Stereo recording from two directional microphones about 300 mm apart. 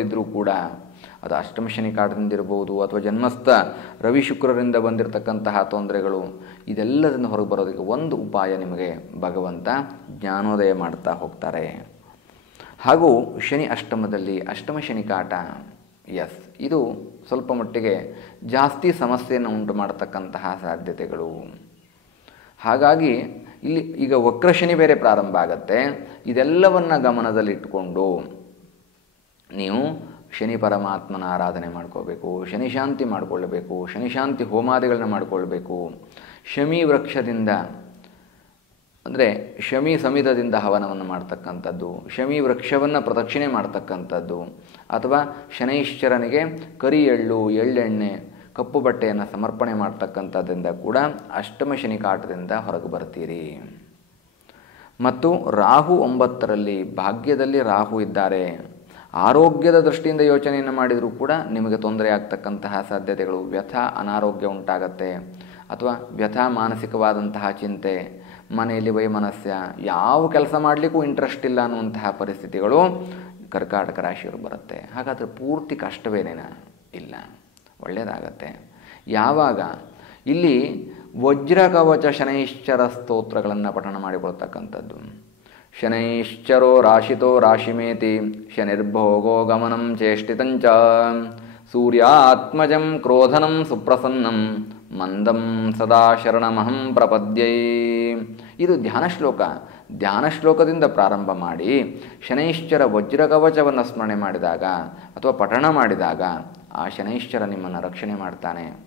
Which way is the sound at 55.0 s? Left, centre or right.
Centre.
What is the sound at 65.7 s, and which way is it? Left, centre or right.
Speech, centre.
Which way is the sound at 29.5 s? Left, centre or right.
Centre.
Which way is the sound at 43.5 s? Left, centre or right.
Centre.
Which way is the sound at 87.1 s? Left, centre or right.
Centre.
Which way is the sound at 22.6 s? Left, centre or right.
Centre.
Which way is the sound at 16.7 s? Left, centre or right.
Centre.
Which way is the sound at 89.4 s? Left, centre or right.
Centre.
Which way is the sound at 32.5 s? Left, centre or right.
Centre.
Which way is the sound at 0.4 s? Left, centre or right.
Centre.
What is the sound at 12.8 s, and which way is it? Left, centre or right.
Speech, centre.